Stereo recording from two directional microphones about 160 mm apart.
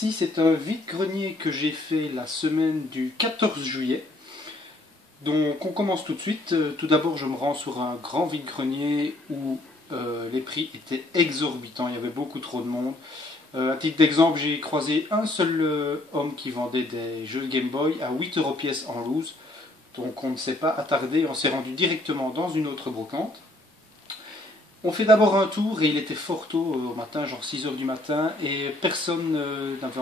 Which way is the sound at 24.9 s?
30° right (ahead or behind).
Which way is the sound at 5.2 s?
30° right (ahead or behind).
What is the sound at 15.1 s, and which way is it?
Speech, 30° right (ahead or behind).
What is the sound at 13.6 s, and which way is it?
Speech, 30° right (ahead or behind).